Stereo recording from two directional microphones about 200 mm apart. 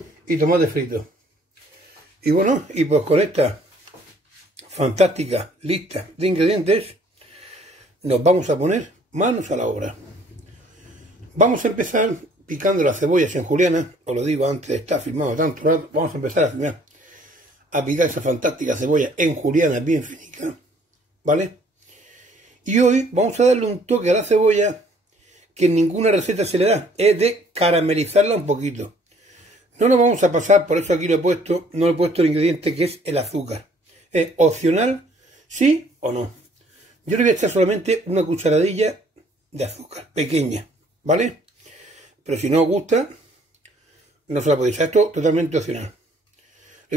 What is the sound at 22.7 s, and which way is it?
Speech, 35° right (ahead or behind).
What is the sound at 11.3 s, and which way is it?
Speech, 40° right (ahead or behind).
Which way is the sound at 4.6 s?
35° right (ahead or behind).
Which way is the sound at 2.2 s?
45° right (ahead or behind).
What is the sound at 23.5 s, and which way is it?
Speech, 35° right (ahead or behind).